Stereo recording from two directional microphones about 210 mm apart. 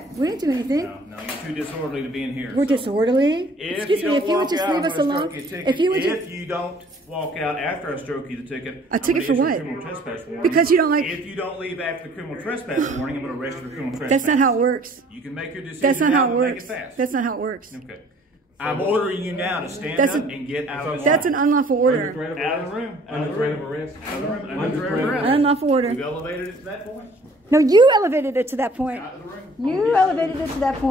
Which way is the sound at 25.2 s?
25° right (ahead or behind).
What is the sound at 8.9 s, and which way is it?
A woman's voice, 40° right (ahead or behind).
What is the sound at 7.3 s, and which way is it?
Speech, 5° right (ahead or behind).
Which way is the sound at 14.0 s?
35° right (ahead or behind).